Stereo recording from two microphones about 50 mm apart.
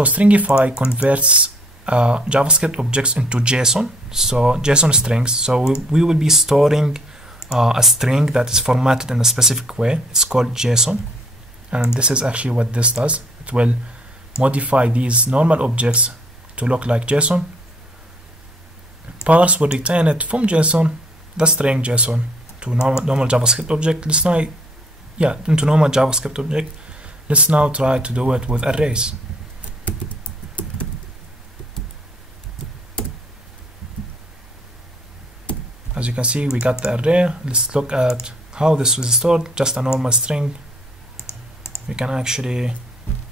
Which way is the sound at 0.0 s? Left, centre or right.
Right.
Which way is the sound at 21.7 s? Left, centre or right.
Right.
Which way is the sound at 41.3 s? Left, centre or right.
Left.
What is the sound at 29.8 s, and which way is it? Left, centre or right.
Typing, left.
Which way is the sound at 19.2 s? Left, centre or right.
Right.